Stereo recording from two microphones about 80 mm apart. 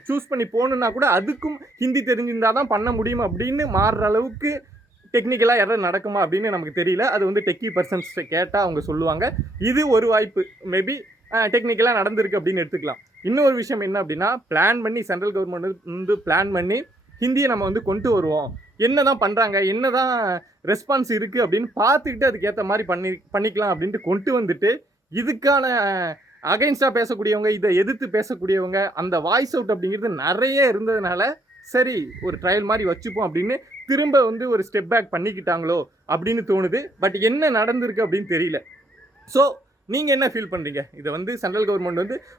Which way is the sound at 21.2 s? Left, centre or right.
Right.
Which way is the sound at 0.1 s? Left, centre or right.
Right.